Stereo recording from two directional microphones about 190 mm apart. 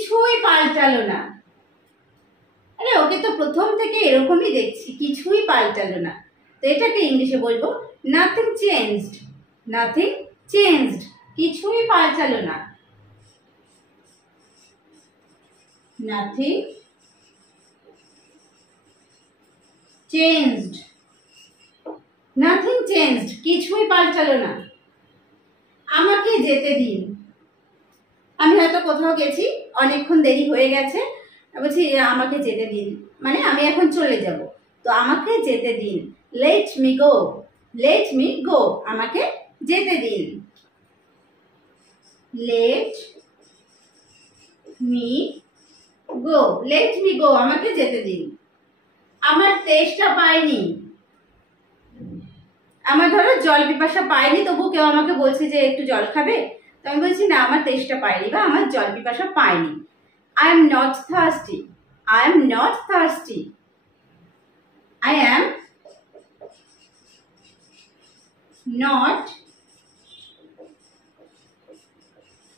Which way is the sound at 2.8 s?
25° right (ahead or behind).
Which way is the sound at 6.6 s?
15° right (ahead or behind).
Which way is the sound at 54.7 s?
10° right (ahead or behind).